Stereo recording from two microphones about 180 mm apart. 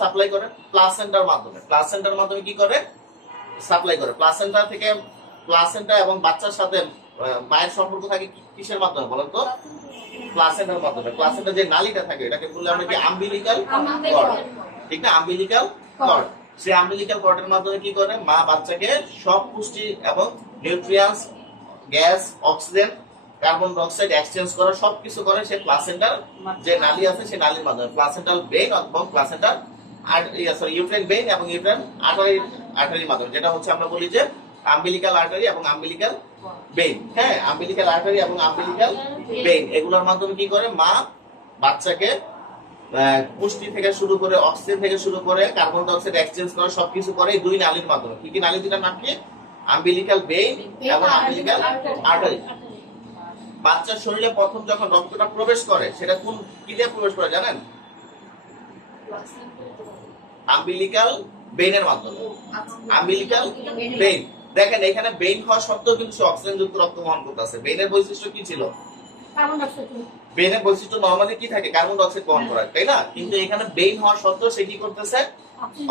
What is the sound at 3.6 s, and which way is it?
A man's voice, 40° right (ahead or behind).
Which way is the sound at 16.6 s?
45° right (ahead or behind).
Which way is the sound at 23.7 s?
40° right (ahead or behind).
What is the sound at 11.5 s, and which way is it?
Speech, 35° right (ahead or behind).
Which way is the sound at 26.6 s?
40° right (ahead or behind).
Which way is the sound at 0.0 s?
40° right (ahead or behind).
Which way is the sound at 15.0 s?
40° right (ahead or behind).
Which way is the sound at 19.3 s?
40° right (ahead or behind).